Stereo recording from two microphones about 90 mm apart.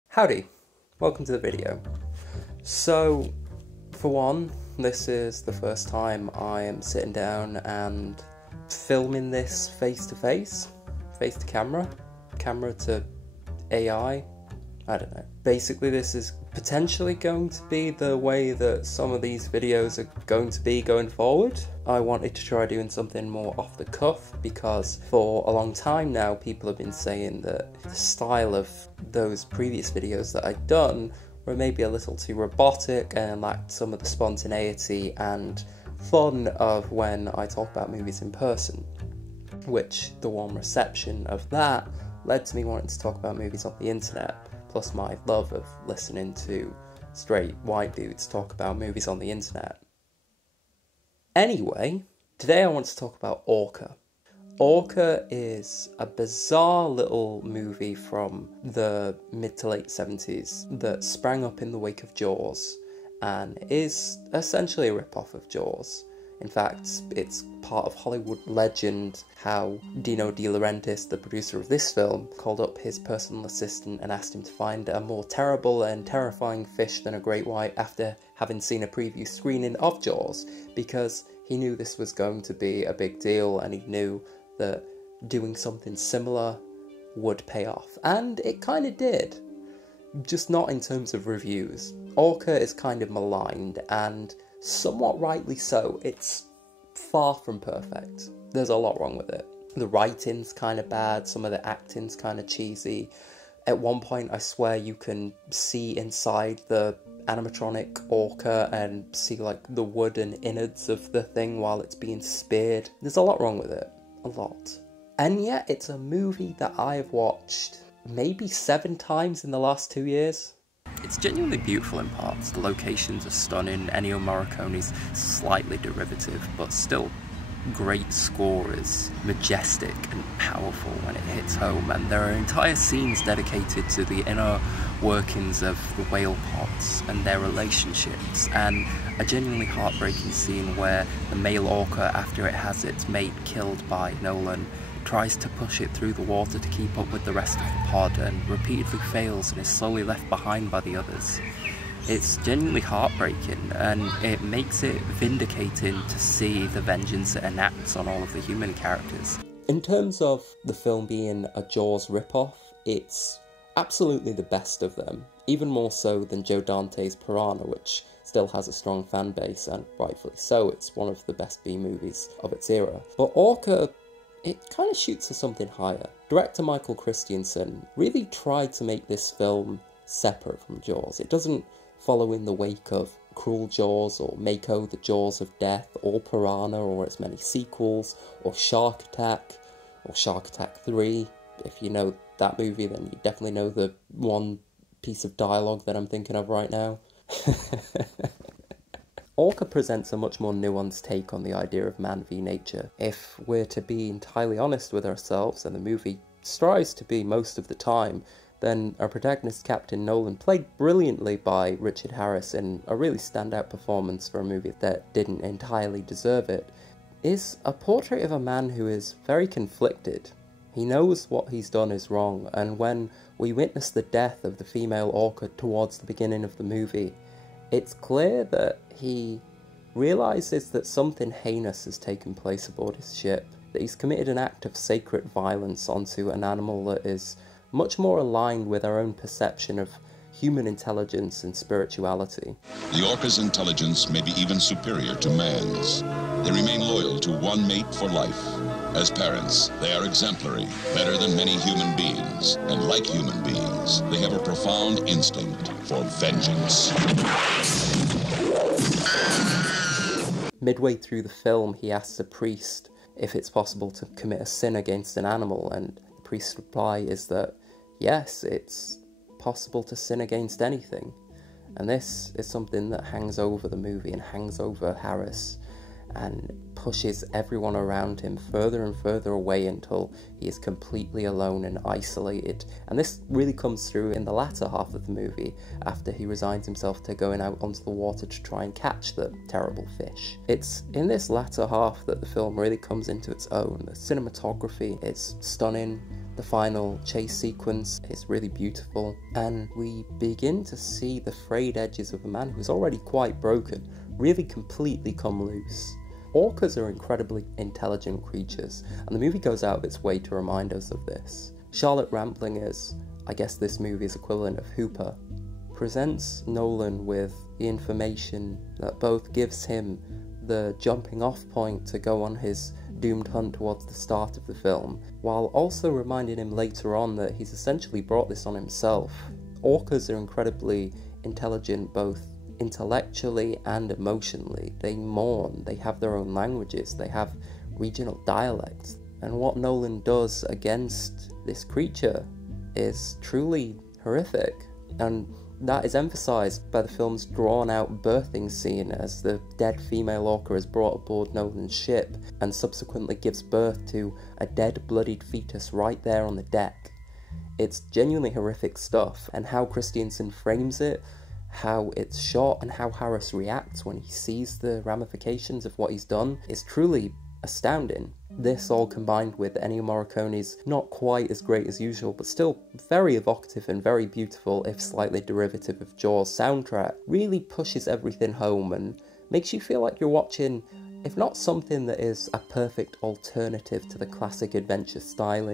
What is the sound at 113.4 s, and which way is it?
Speech, 35° left (ahead or behind).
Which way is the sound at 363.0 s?
10° left (ahead or behind).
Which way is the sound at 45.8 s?
35° left (ahead or behind).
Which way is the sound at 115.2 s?
35° left (ahead or behind).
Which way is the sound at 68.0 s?
30° left (ahead or behind).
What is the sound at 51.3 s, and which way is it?
Speech, 30° left (ahead or behind).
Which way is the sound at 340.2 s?
5° left (ahead or behind).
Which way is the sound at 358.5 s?
10° left (ahead or behind).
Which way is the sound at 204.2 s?
Centre (ahead or behind).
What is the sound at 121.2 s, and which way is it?
Speech, 10° right (ahead or behind).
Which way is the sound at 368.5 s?
5° left (ahead or behind).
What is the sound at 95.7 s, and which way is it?
Speech, 30° left (ahead or behind).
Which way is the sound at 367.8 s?
45° right (ahead or behind).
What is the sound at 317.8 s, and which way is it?
Speech, 5° left (ahead or behind).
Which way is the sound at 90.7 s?
40° left (ahead or behind).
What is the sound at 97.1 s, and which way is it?
Speech, 35° left (ahead or behind).